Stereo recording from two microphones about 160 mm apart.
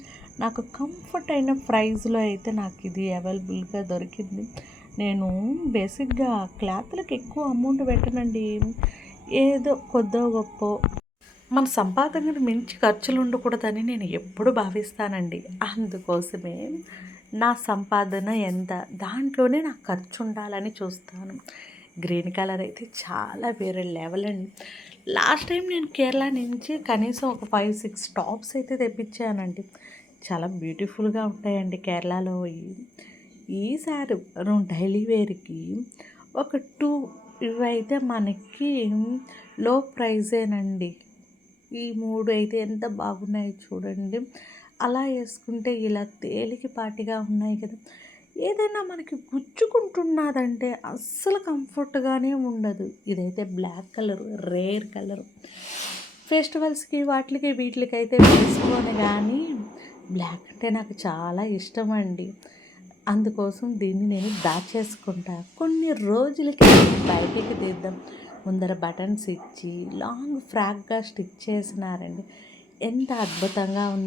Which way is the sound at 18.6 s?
5° right (ahead or behind).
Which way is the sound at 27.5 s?
15° left (ahead or behind).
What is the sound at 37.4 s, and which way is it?
A woman's voice, 10° left (ahead or behind).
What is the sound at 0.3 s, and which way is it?
A woman's voice, 5° right (ahead or behind).